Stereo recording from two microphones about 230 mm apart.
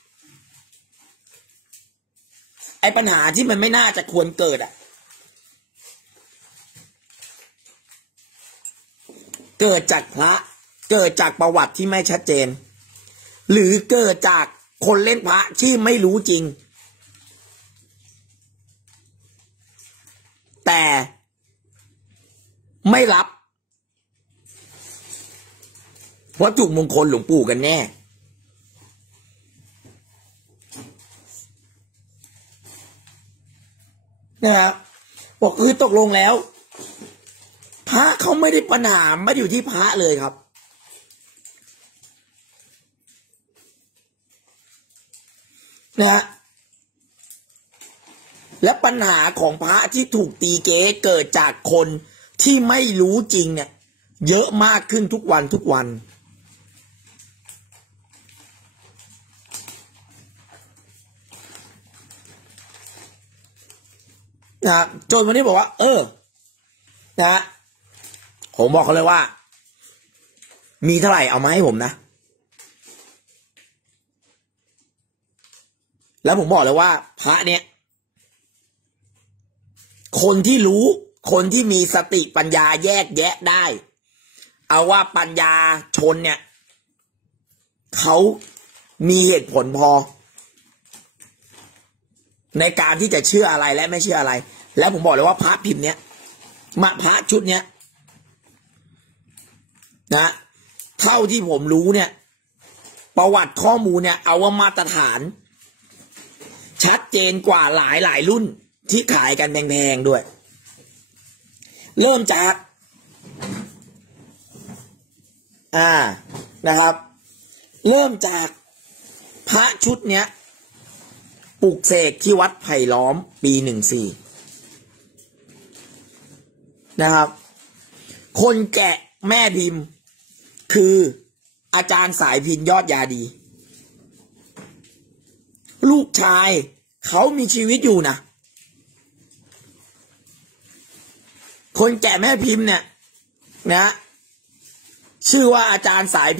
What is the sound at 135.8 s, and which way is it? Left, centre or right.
Speech, centre.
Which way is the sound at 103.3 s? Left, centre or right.
Centre.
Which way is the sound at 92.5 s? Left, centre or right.
Centre.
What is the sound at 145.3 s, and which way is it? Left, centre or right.
Speech, centre.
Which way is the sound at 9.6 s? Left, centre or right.
Centre.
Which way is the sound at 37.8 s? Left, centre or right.
Centre.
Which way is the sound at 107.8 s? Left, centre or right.
Right.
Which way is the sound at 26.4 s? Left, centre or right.
Centre.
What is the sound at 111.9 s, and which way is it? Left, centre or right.
Speech, right.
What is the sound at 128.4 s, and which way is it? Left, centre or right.
Speech, centre.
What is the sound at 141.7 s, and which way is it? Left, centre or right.
Speech, centre.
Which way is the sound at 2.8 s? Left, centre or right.
Centre.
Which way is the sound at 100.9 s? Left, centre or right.
Centre.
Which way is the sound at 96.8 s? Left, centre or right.
Right.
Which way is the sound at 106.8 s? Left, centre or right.
Right.